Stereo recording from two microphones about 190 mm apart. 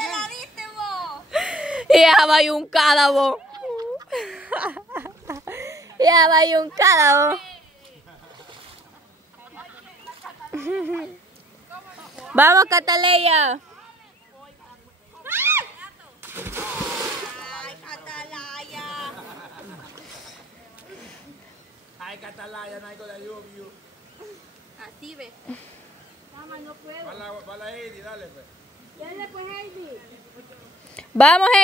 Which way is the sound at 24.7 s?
5° right (ahead or behind).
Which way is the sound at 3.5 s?
20° right (ahead or behind).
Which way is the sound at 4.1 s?
Centre (ahead or behind).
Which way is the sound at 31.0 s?
5° left (ahead or behind).